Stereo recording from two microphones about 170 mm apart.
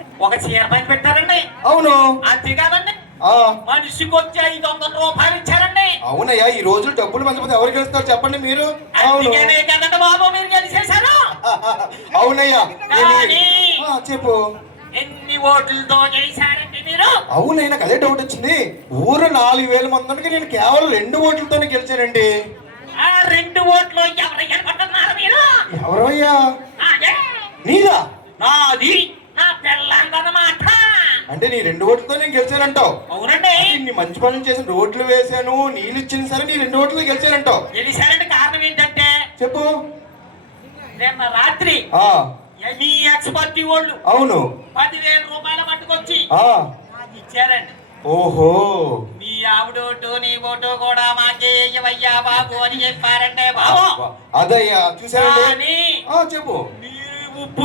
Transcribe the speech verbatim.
ఒక చీర పైన పెట్టారండి. అవును అంతే కాదండి, మనిషికి వచ్చి ఐదు వందల రూపాయలు ఇచ్చారండి. అవునయ్యా, ఈ రోజులు డబ్బులు మంచిపోతే ఎవరు గెలుస్తారు చెప్పండి మీరు? కదండి బాబు మీరు గెలిచేశారు. అవునయ్యా చెప్పు, ఎన్ని ఓట్లతో గెలిచారండి మీరు? అవునయ్యా, నాకు అదే డౌట్ వచ్చింది. ఊరు నాలుగు వేల మందికి నేను కేవలం రెండు ఓట్లతోనే గెలిచానండి. ఆ రెండు ఓట్లు ఎవరు గెలుపడుతున్నారు మీరు? ఎవరయ్యా? నీదా? నాది. నా పిల్లలన్నమాట. అంటే నీ రెండు ఓట్లతో నేను గెలిచానంటావు? అవునండి. నీ మంచి పనులు చేసిన రోడ్లు వేసాను, నీళ్ళు ఇచ్చిన సరే నీ రెండు ఓట్లతో గెలిచానంటావు. గెలిచారంటే కారణం ఏంటంటే చెప్పు. నిన్న రాత్రి ఎక్స్పర్టీ వాళ్ళు అవును పదివేల రూపాయల పట్టుకొచ్చి ఇచ్చారండి. ఓహో, మీ ఆవిడోటు నీ ఓటు కూడా మాకే ఇవ్వయ్యా బాబు అని చెప్పారంటే బాబు. అదయ్యా చూసారండి. చెప్పు. మీరు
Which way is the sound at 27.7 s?
45° left (ahead or behind).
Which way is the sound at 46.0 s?
40° left (ahead or behind).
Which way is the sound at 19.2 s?
40° left (ahead or behind).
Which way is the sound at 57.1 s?
40° left (ahead or behind).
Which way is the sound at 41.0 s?
40° left (ahead or behind).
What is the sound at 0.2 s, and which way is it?
A man's voice, 40° left (ahead or behind).